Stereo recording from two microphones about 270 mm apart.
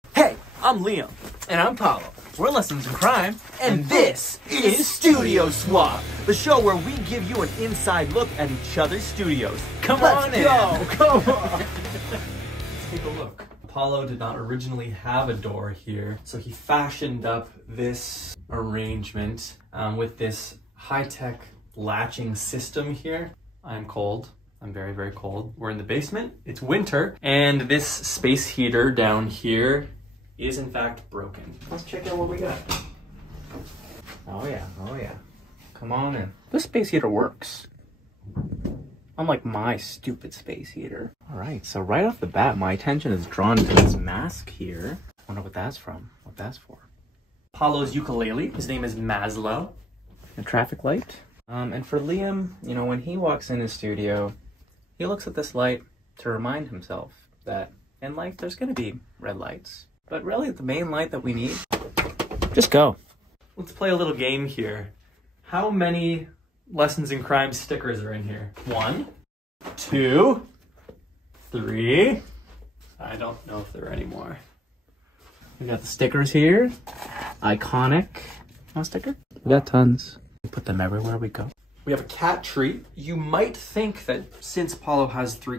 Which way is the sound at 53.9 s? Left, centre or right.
Centre.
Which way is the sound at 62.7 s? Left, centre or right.
Centre.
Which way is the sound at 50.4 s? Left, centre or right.
Centre.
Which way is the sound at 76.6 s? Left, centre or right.
Centre.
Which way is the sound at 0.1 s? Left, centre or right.
Centre.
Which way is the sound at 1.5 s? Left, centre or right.
Centre.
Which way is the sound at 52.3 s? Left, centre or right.
Centre.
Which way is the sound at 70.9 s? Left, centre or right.
Centre.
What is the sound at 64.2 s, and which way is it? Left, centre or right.
Speech, centre.